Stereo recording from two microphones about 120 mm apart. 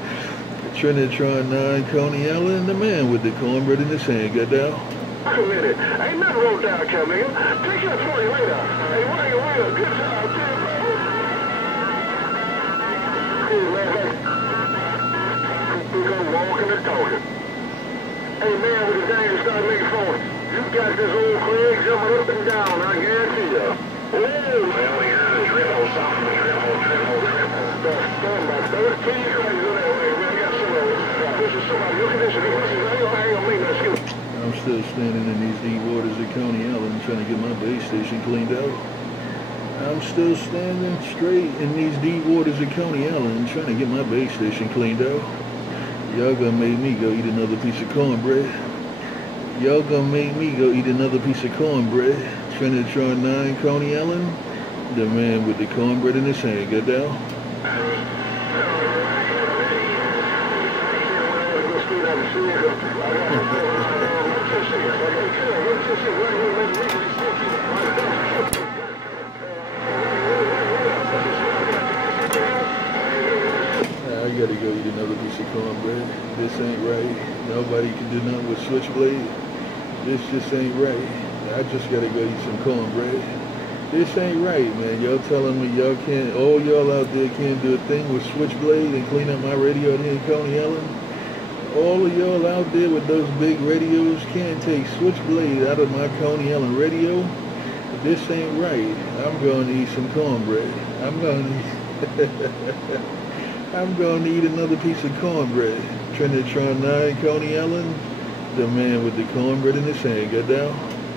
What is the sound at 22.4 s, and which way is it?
Vehicle, 30° right (ahead or behind).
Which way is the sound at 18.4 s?
30° right (ahead or behind).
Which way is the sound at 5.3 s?
30° right (ahead or behind).